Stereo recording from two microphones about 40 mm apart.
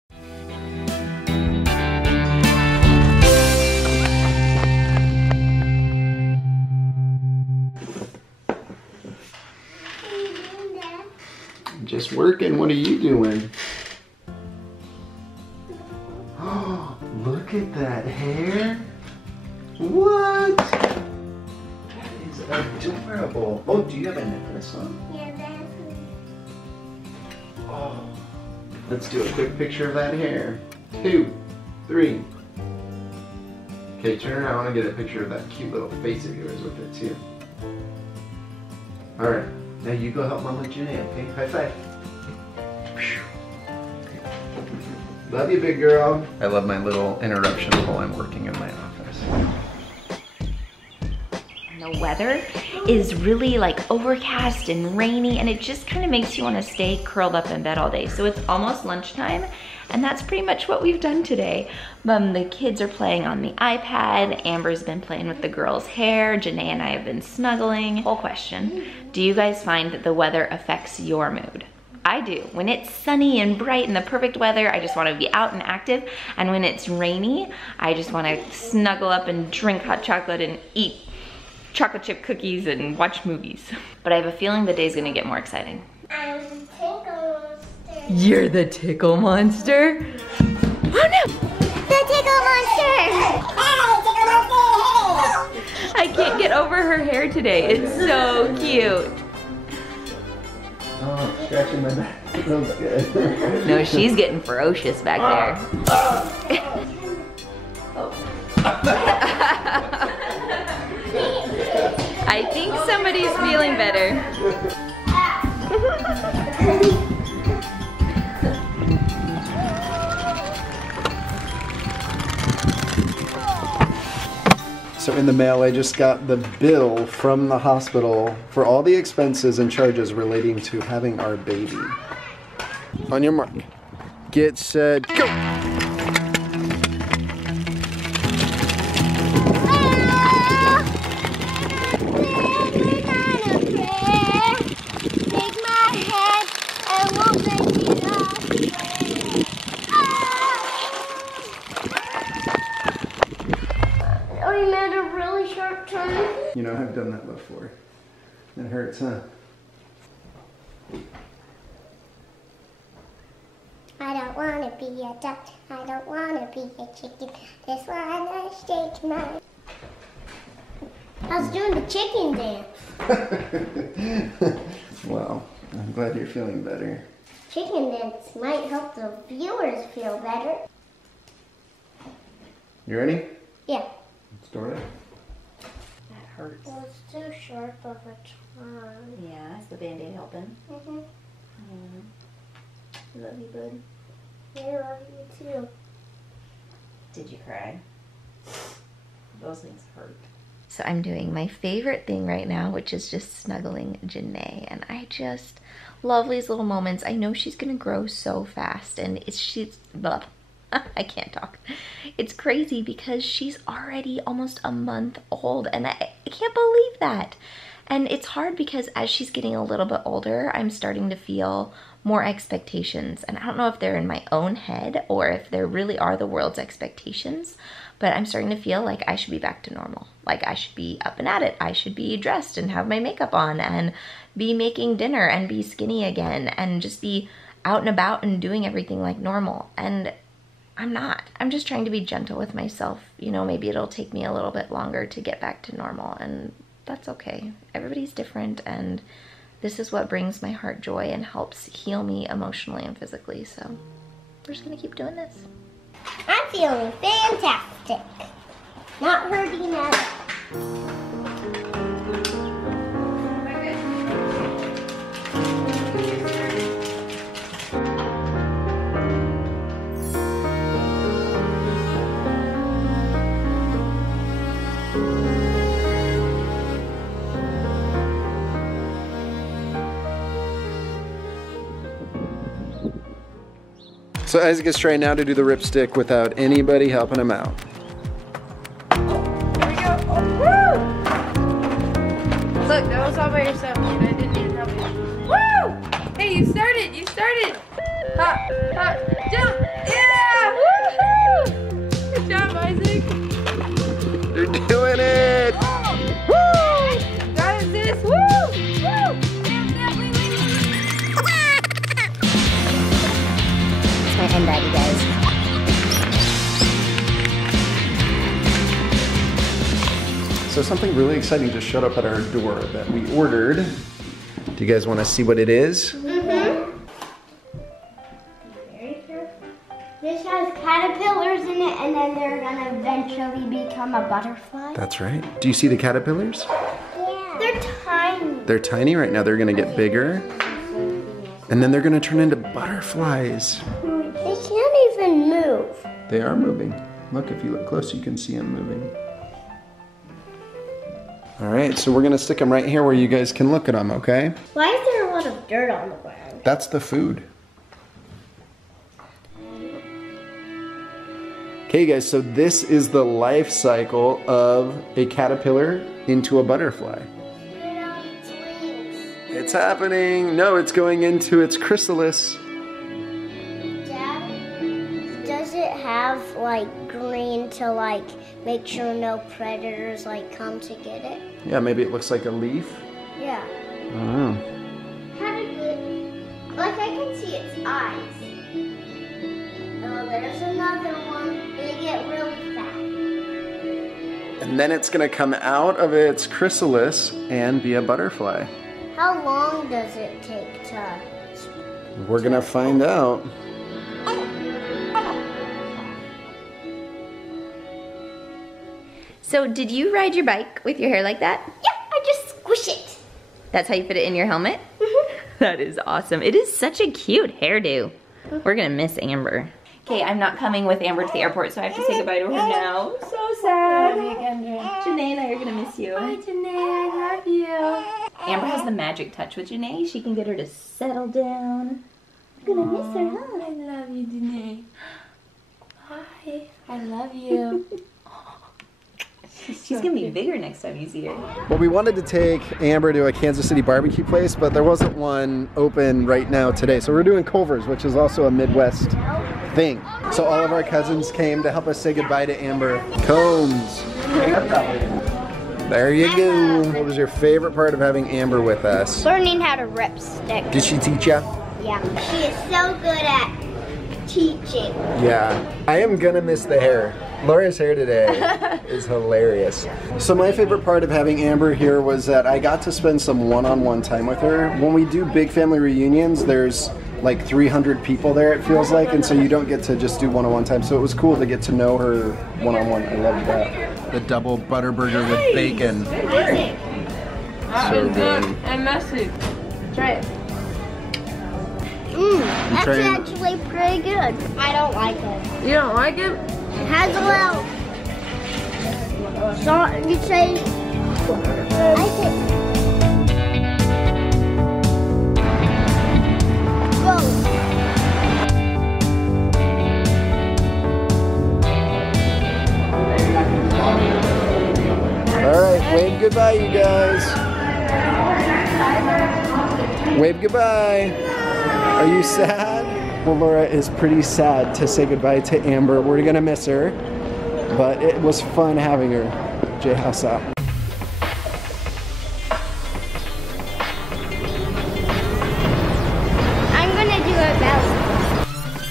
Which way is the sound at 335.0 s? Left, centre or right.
Centre.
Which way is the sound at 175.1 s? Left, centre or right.
Centre.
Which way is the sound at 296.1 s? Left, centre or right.
Centre.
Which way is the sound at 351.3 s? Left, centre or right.
Centre.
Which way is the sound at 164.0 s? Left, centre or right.
Centre.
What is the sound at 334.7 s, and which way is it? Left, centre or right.
Speech, centre.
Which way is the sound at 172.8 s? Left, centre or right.
Centre.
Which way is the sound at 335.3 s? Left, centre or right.
Right.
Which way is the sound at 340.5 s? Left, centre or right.
Centre.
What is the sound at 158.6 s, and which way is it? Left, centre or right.
Speech, centre.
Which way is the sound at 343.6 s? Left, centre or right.
Centre.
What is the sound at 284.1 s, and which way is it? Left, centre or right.
Speech, centre.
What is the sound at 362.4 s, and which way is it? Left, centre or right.
Speech, centre.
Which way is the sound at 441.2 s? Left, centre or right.
Left.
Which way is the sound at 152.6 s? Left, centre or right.
Centre.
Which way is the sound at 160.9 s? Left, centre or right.
Centre.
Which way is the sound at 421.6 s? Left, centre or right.
Centre.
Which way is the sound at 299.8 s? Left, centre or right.
Right.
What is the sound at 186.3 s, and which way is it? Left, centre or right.
A child's voice, centre.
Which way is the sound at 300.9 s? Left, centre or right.
Centre.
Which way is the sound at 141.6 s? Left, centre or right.
Centre.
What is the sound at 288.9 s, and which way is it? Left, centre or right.
Music, centre.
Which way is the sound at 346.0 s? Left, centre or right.
Centre.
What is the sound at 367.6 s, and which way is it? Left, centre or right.
Music, centre.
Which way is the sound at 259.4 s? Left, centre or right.
Centre.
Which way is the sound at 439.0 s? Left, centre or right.
Centre.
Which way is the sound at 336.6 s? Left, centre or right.
Centre.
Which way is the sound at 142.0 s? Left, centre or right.
Centre.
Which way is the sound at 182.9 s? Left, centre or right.
Centre.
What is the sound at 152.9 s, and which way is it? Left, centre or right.
Run, centre.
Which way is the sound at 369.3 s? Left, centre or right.
Centre.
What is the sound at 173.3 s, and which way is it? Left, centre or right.
Speech, right.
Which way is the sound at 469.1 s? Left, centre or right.
Centre.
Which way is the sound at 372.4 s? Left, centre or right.
Centre.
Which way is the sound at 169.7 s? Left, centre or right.
Centre.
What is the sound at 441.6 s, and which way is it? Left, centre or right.
A woman's voice, centre.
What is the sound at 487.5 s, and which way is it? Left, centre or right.
Speech, centre.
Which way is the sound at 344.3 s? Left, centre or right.
Centre.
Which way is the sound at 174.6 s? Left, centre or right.
Centre.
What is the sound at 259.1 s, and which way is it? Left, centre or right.
A woman's voice, centre.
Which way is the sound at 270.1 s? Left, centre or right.
Centre.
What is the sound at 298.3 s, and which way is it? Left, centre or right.
Music, centre.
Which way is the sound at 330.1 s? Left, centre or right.
Centre.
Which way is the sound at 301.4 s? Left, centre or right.
Centre.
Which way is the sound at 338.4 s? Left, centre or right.
Centre.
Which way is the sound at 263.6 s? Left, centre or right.
Centre.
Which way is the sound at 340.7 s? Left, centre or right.
Centre.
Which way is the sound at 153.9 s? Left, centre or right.
Centre.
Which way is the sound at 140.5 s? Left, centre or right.
Centre.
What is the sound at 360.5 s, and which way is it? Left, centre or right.
Music, centre.